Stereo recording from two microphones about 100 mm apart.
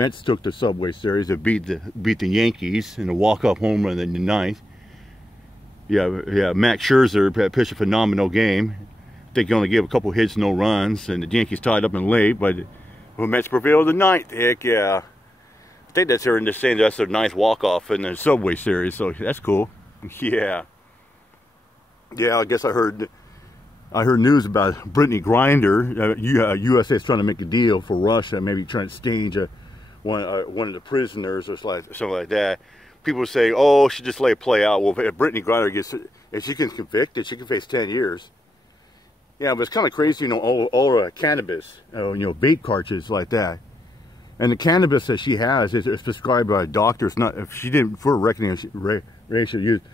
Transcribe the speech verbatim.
Mets took the Subway Series. They beat the beat the Yankees in a walk-off home run in the ninth. Yeah, yeah. Max Scherzer pitched a phenomenal game. I think he only gave a couple hits, no runs, and the Yankees tied up in late. But the Mets prevailed in the ninth. Heck yeah! I think that's their in the same. That's their ninth walk-off in the Subway Series. So that's cool. Yeah. Yeah. I guess I heard. I heard news about Brittney Griner. Uh, U S A is trying to make a deal for Russia, maybe trying to exchange a. One, uh, one of the prisoners or something like that. People say, oh, she just let it play out. Well, if Brittney Griner gets, if she gets convicted, she can face ten years. Yeah, but it's kind of crazy, you know, all, all uh, cannabis, uh, you know, vape cartridges like that. And the cannabis that she has is, is prescribed by a doctor. It's not, if she didn't, for recognition, use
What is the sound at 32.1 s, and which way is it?
Speech, 5° left (ahead or behind).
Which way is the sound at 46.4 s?
40° left (ahead or behind).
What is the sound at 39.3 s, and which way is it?
Speech, 40° left (ahead or behind).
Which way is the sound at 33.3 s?
Centre (ahead or behind).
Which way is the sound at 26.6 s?
45° left (ahead or behind).